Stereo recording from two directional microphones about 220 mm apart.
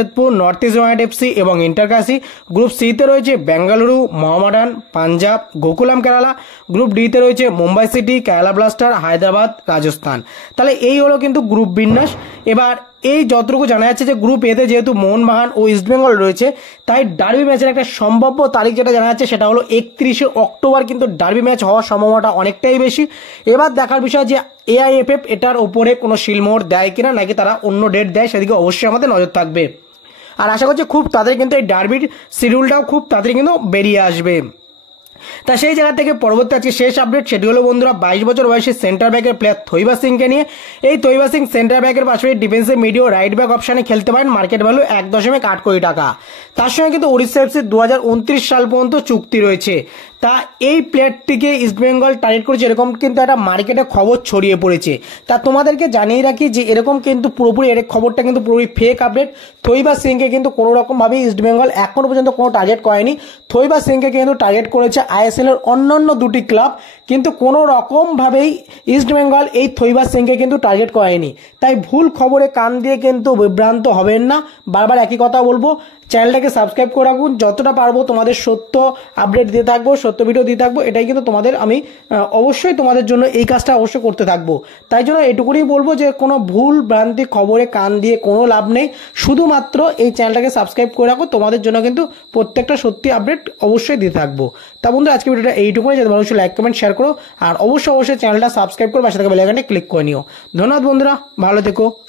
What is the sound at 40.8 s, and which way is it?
Speech, 40° left (ahead or behind).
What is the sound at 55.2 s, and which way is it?
Speech, 25° left (ahead or behind).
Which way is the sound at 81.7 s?
35° left (ahead or behind).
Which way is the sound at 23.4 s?
15° left (ahead or behind).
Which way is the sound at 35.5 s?
40° left (ahead or behind).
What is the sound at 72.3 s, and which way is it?
Speech, 15° left (ahead or behind).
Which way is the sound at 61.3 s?
30° left (ahead or behind).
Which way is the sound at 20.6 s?
25° left (ahead or behind).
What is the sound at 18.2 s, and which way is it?
Speech, 20° left (ahead or behind).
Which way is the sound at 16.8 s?
35° left (ahead or behind).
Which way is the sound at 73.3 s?
30° left (ahead or behind).